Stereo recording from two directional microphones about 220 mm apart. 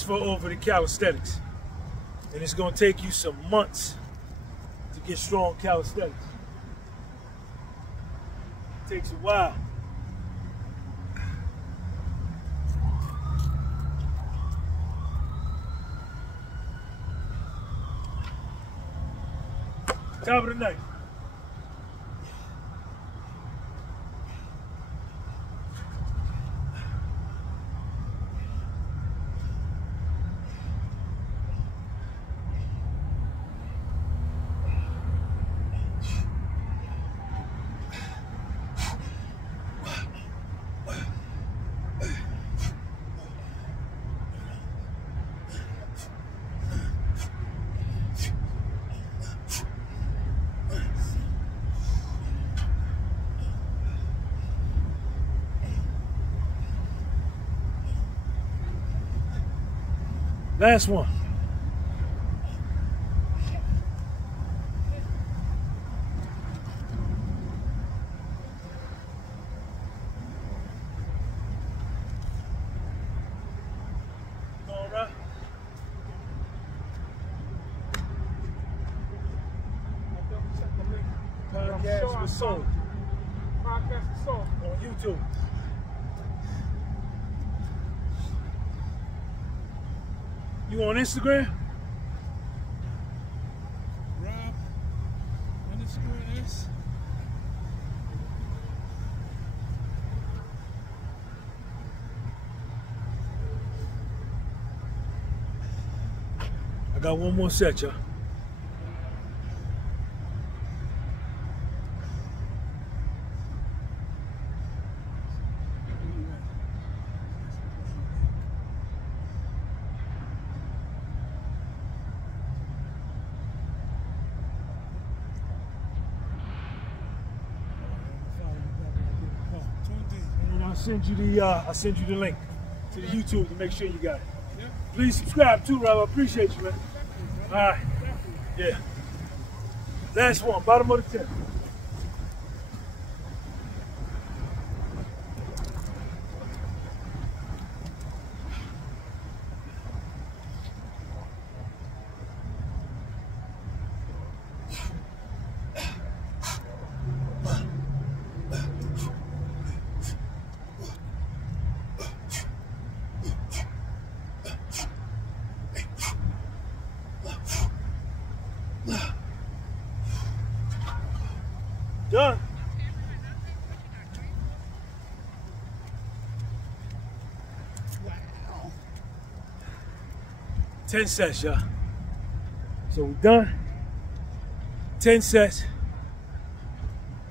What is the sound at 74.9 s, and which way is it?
Vehicle, centre (ahead or behind).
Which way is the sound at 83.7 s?
15° left (ahead or behind).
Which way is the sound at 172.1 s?
5° right (ahead or behind).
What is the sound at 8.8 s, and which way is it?
Speech, 10° right (ahead or behind).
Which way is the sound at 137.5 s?
10° right (ahead or behind).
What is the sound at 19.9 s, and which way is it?
Chop, 10° left (ahead or behind).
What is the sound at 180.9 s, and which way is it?
Speech, centre (ahead or behind).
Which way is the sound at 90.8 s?
Centre (ahead or behind).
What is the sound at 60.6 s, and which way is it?
Speech, 5° right (ahead or behind).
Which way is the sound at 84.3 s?
15° left (ahead or behind).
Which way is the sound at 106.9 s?
5° right (ahead or behind).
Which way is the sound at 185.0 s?
Centre (ahead or behind).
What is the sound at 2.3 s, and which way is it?
Speech, 5° right (ahead or behind).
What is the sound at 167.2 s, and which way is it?
Vehicle, centre (ahead or behind).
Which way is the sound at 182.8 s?
10° right (ahead or behind).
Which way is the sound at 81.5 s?
15° left (ahead or behind).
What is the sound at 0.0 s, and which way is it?
Speech, 5° right (ahead or behind).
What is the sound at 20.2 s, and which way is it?
Speech, 5° right (ahead or behind).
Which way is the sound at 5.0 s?
10° right (ahead or behind).